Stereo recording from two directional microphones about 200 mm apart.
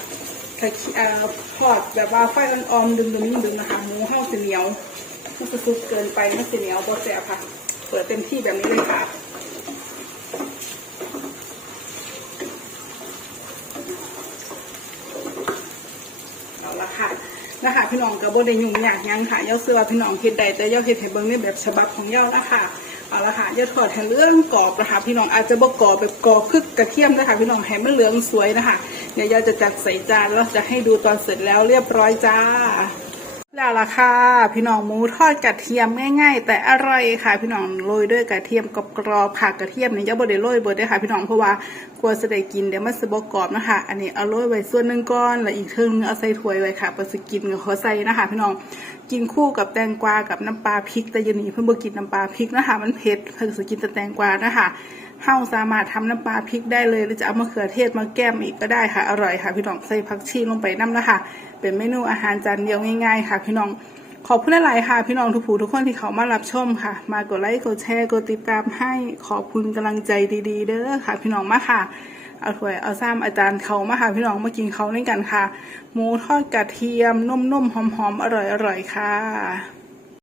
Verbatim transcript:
ทอดแบบว่าไฟอ่อนๆดึงๆดึงนะคะหมูห่อสีเหนียวมันจะซุกเกินไปมันสีเหนียวโบแซ่บค่ะเปิดเต็มที่แบบนี้เลยค่ะเอาละค่ะนะคะพี่น้องกับโบได้ยุ่งยากยังค่ะเย้าเสื้อพี่น้องเฮ็ดได้แต่เย้าเฮ็ดให้เบิ่งในแบบฉบับของเย้านะคะเอาละค่ะเย้าทอดให้เหลืองกรอบนะคะพี่น้องอาจจะบ่กรอบแบบกรอบคือกระเทียมนะคะพี่น้องให้มันเหลืองสวยนะคะเดี๋ยวเย้าจะจัดใส่จานแล้วจะให้ดูตอนเสร็จแล้วเรียบร้อยจ้าแล้วล่ะค่ะพี่น้องหมูทอดกระเทียมง่ายๆแต่อร่อยค่ะพี่น้องโรยด้วยกระเทียมกรอบๆค่ะกระเทียมเนี่ยเย้าบ่ได้โรยเบิดได้ค่ะพี่น้องเพราะว่ากลัวจะได้กินเดี๋ยวมันจะบ่กรอบนะคะอันนี้เอาโรยไว้ส่วนหนึ่งก้อนแล้วอีกครึ่งเอาใส่ถ้วยไว้ค่ะเพื่อจะกินกับขอใส่นะคะพี่น้องกินคู่กับแตงกวากับน้ำปลาพริกแต่ยันนี้เพิ่งบ่กินน้ำปลาพริกนะคะมันเผ็ดเพิ่งจะกินแต่แตงกวานะคะเฮาสามารถทำน้ำปลาพริกได้เลยหรือจะเอามะเขือเทศมาแก้มอีกก็ได้ค่ะอร่อยค่ะพี่น้องใส่ผักชีลงไปน้ำนะคะเป็นเมนูอาหารจานเดียวง่ายๆค่ะพี่น้องขอบคุณหลายๆค่ะพี่น้องทุกผู้ทุกคนที่เขามารับชมค่ะมากดไลค์กดแชร์กดติดตามให้ขอบคุณกำลังใจดีๆเด้อค่ะพี่น้องมาค่ะเอาถ้วยเอาซ้ำอาจารย์เขามาค่ะพี่น้องมากินเขาด้วยกันค่ะหมูทอดกระเทียมนุ่มๆหอมๆอร่อยๆค่ะ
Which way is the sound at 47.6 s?
Centre (ahead or behind).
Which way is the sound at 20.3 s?
45° left (ahead or behind).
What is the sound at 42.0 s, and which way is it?
A woman's voice, centre (ahead or behind).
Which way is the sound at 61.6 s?
Centre (ahead or behind).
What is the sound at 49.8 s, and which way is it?
A woman's voice, centre (ahead or behind).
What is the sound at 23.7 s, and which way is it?
Speech, 50° left (ahead or behind).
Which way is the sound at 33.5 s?
Centre (ahead or behind).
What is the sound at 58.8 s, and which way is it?
A woman's voice, centre (ahead or behind).